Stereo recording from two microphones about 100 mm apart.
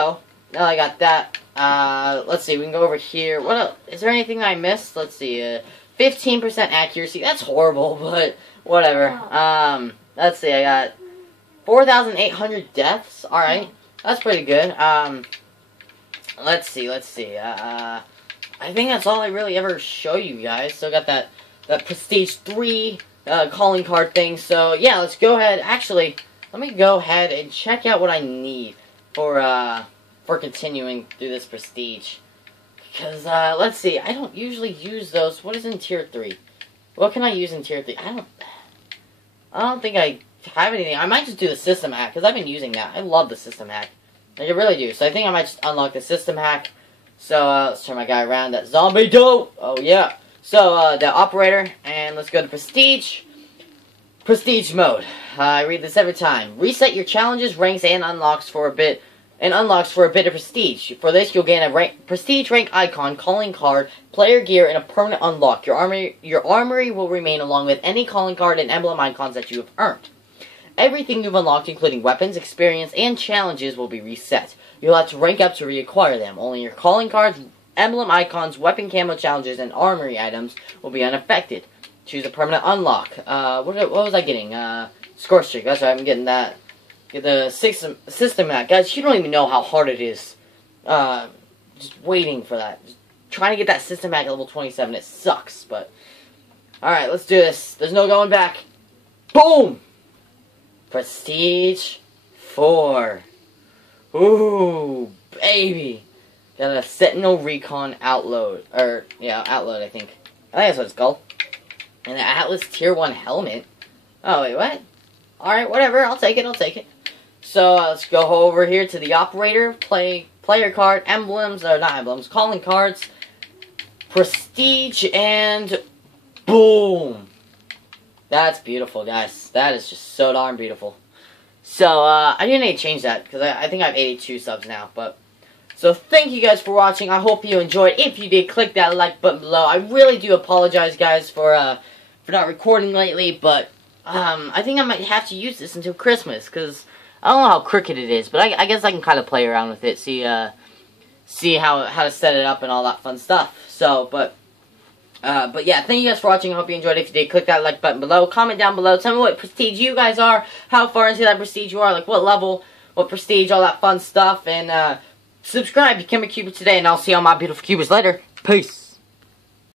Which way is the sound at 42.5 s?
50° left (ahead or behind).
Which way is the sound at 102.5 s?
20° left (ahead or behind).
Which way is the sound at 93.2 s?
5° left (ahead or behind).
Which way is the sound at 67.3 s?
45° left (ahead or behind).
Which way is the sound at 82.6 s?
40° left (ahead or behind).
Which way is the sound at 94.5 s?
45° left (ahead or behind).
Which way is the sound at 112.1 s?
50° left (ahead or behind).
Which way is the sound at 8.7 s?
25° left (ahead or behind).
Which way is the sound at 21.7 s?
50° left (ahead or behind).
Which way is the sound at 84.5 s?
30° left (ahead or behind).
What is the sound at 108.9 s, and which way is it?
Speech, 60° left (ahead or behind).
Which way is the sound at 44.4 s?
35° left (ahead or behind).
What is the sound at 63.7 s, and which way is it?
Speech, 55° left (ahead or behind).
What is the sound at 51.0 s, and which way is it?
Speech, 15° left (ahead or behind).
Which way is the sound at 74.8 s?
45° left (ahead or behind).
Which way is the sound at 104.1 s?
Centre (ahead or behind).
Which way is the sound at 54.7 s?
15° left (ahead or behind).